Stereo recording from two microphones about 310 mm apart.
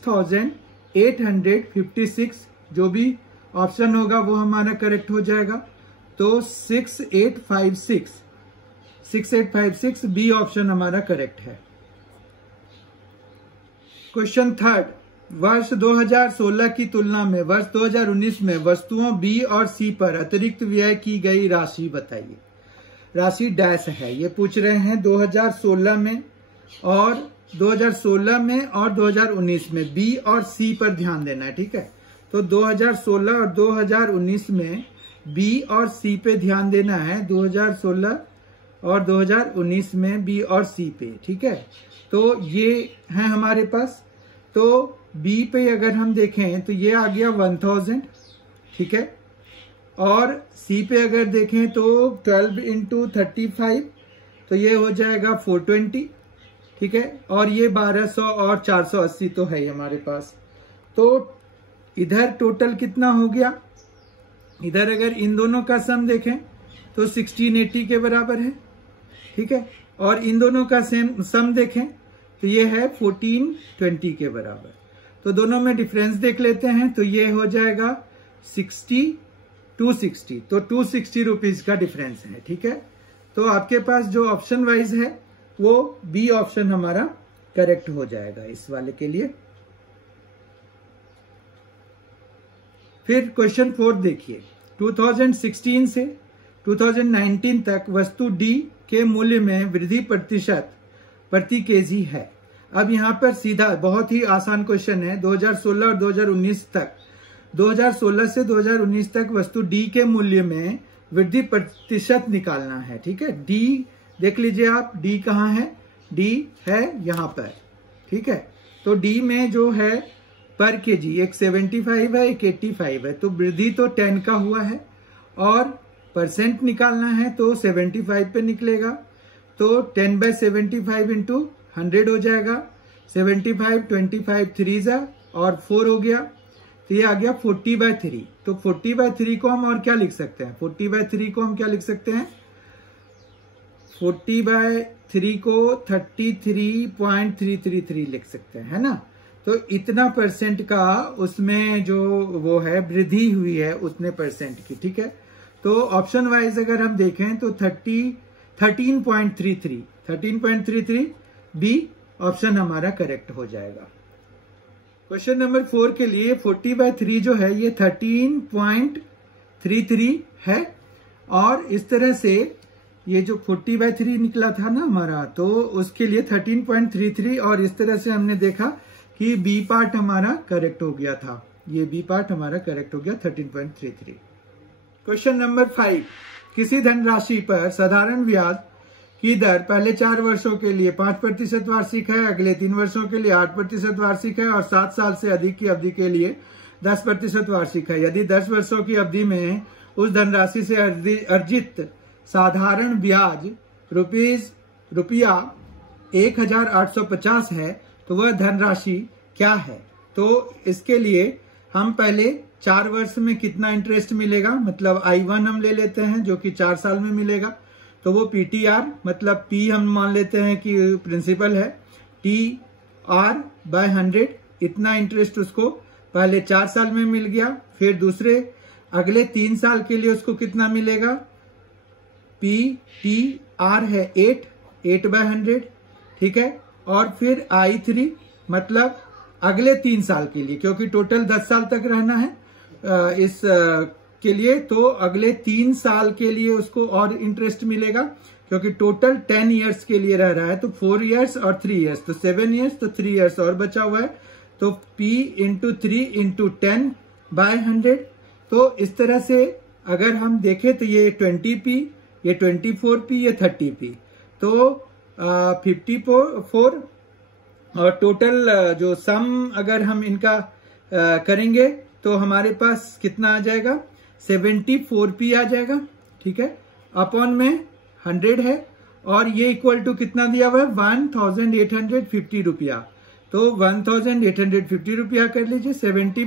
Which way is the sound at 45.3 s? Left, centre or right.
Centre.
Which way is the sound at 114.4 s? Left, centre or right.
Centre.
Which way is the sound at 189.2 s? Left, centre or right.
Centre.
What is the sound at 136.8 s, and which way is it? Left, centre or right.
Speech, centre.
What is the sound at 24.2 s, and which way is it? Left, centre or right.
Speech, centre.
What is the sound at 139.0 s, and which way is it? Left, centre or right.
Speech, centre.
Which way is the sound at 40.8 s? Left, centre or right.
Centre.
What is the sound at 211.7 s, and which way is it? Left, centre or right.
Speech, centre.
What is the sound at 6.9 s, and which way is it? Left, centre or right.
Speech, centre.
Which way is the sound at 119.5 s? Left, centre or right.
Centre.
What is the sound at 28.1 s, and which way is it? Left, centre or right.
Speech, centre.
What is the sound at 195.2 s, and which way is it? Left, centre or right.
Speech, centre.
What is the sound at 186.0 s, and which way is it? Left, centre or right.
Speech, centre.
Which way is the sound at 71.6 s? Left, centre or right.
Centre.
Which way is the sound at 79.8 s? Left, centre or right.
Centre.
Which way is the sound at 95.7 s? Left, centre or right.
Centre.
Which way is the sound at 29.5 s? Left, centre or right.
Centre.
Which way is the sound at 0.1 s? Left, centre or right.
Centre.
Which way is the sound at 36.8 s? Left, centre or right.
Centre.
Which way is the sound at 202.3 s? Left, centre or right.
Centre.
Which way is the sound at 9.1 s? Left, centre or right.
Centre.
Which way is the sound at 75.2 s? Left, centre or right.
Centre.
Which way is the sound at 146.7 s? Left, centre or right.
Centre.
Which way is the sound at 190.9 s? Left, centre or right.
Centre.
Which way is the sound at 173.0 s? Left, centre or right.
Centre.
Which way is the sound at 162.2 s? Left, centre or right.
Centre.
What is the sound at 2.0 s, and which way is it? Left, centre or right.
Speech, centre.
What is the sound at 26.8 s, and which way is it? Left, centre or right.
Speech, centre.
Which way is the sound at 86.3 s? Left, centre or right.
Centre.